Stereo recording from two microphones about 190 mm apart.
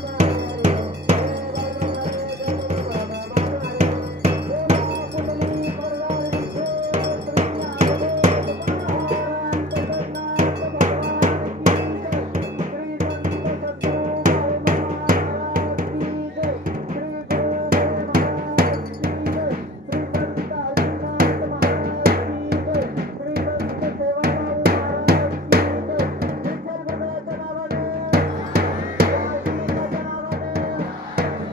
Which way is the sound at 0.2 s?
40° right (ahead or behind).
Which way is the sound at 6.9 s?
35° right (ahead or behind).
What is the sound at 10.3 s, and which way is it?
Music, 40° right (ahead or behind).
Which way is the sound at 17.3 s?
50° right (ahead or behind).